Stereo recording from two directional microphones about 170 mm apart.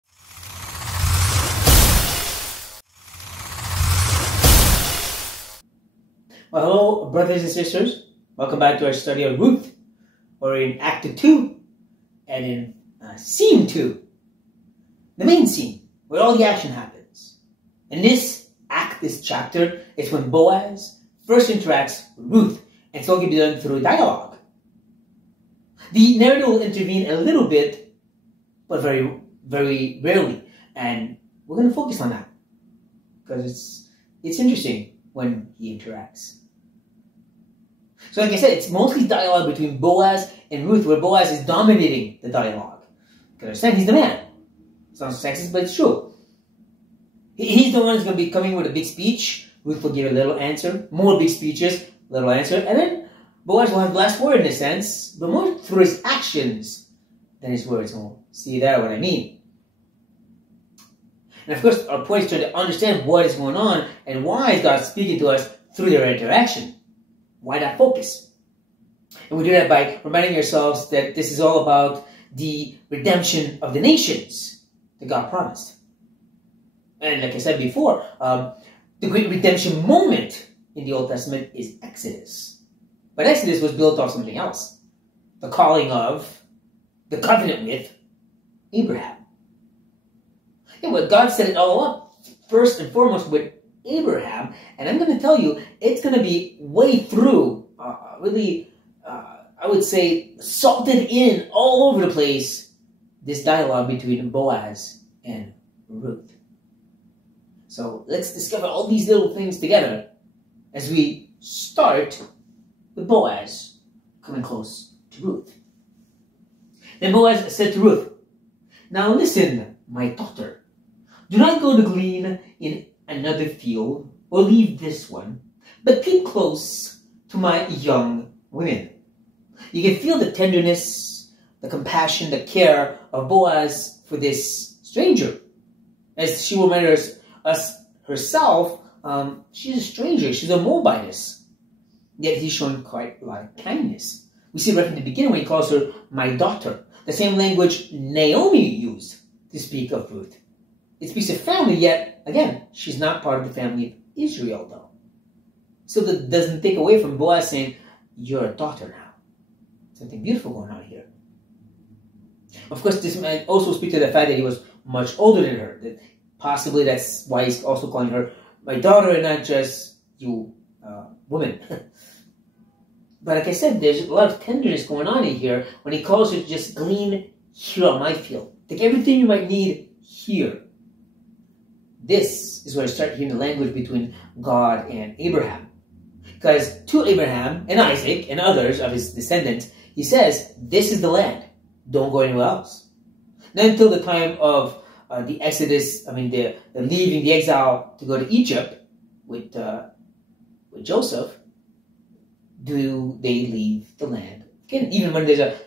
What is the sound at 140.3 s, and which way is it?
Speech, 30° right (ahead or behind).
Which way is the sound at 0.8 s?
Centre (ahead or behind).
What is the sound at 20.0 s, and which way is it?
Speech, 25° right (ahead or behind).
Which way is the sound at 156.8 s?
25° right (ahead or behind).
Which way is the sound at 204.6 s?
25° right (ahead or behind).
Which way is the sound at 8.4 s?
25° right (ahead or behind).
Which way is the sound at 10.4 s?
25° right (ahead or behind).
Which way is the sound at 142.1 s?
25° right (ahead or behind).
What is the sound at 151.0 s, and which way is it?
Speech, 25° right (ahead or behind).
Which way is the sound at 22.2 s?
Centre (ahead or behind).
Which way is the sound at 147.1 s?
25° right (ahead or behind).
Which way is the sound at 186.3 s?
20° right (ahead or behind).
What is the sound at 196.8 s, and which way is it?
Speech, 25° right (ahead or behind).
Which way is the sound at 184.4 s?
20° right (ahead or behind).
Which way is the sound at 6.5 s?
25° right (ahead or behind).